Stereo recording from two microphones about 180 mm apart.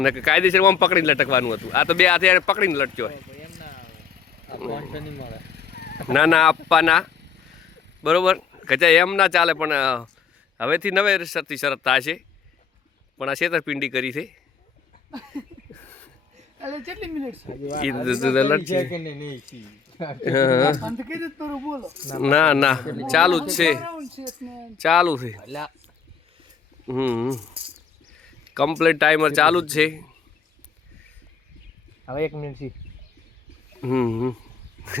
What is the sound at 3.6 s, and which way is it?
Vehicle, 45° left (ahead or behind).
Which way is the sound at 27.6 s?
30° right (ahead or behind).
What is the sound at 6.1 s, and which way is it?
Speech, centre (ahead or behind).